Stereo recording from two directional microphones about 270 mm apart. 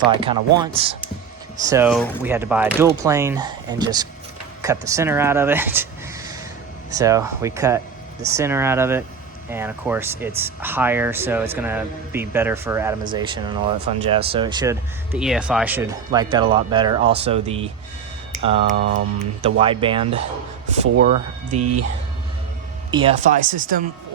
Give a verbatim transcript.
by kind of once. So we had to buy a dual plane and just cut the center out of it. So we cut the center out of it, and of course it's higher, so it's gonna be better for atomization and all that fun jazz. So it should, the E F I should like that a lot better. Also the um, the wideband for the E F I system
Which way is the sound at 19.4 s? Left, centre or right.
Centre.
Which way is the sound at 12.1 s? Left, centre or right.
Centre.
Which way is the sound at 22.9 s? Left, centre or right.
Right.